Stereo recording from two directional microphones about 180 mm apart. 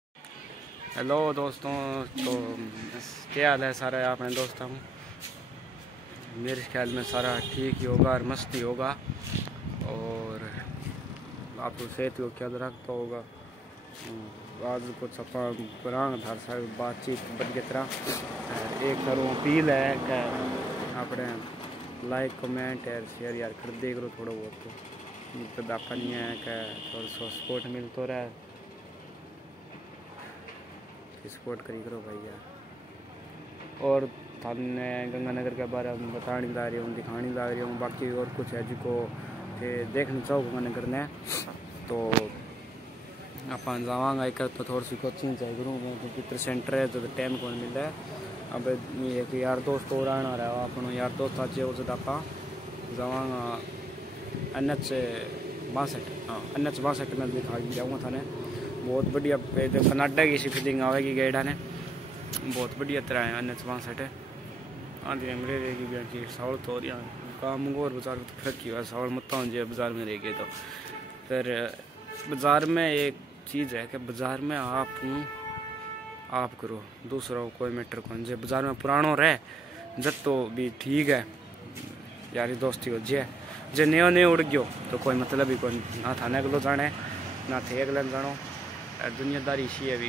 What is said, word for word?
Hello दोस्तों, तो क्या हाल है सारा अपने दोस्तों? मेरे ख्याल में सारा ठीक ही होगा और मस्त ही होगा और आपको सेहत को ख्याल रखता होगा। आज कुछ अपना पुराना हर सारी बातचीत बन की तरह एक करूँ अपील है कि अपने लाइक कमेंट यार शेयर यार कर दे करो थोड़ा बहुत, तो दाखा नहीं है कि थोड़ा सा सपोर्ट मिल तो रहा है, सपोर्ट करी करो भाई यार। और थाने गंगानगर के बारे में बताने ला रही हूँ, दिखाने ला रही हूँ, बाकी और कुछ है जिसको देखना चाहो गंगानगर ने तो अपन जावांगा एक तो थोड़ी सी कोचिंग चाहिए करूँ, कंप्यूटर सेंटर है जो टाइम कौन मिल रहा है। अब एक यार दोस्त और आना रहा है अपन यार दोस्त आज उस आप जावांगा एन एच बासठ, हाँ एन एच बासठ में दिखा जाऊँगा थाने। बहुत बढ़िया कनाडा की सी फीलिंग आएगी गाइडा ने, बहुत बढ़िया तरह है एन एच बासठ है। हाँ जी हम रहेगी की सावल तो और काम और बाजार में तो फर्क ही हुआ, सावल मत जो बाज़ार में रहेगी तो फिर बाज़ार में एक चीज़ है कि बाज़ार में आप आप करो, दूसरा कोई मैटर कौन जो बाज़ार में पुरानो रहे जब तो भी ठीक है यारी दोस्ती हो जे जे नयो नयो उड़ गयो तो कोई मतलब ही कौन, ना थाने अगलो जाने ना थे अगले जानो, दुनियादारी इसी है भी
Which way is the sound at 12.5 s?
Centre (ahead or behind).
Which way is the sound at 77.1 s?
Centre (ahead or behind).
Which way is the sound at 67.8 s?
15° right (ahead or behind).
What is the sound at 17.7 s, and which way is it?
Speech, 15° left (ahead or behind).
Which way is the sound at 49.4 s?
10° right (ahead or behind).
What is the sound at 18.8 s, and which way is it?
Speech, 25° right (ahead or behind).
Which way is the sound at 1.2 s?
Centre (ahead or behind).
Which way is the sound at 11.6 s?
10° left (ahead or behind).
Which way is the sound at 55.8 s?
Centre (ahead or behind).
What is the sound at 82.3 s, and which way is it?
A man's voice, centre (ahead or behind).